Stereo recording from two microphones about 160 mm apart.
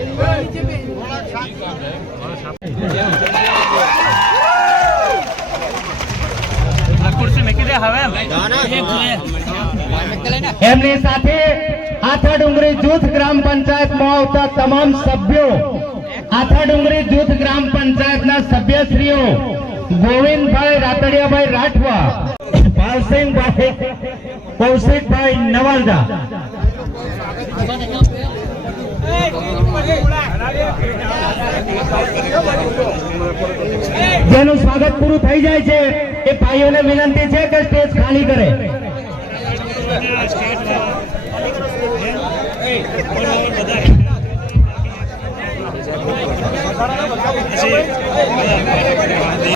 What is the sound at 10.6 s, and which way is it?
A man's voice, 15° left (ahead or behind).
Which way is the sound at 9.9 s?
35° left (ahead or behind).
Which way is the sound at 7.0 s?
20° left (ahead or behind).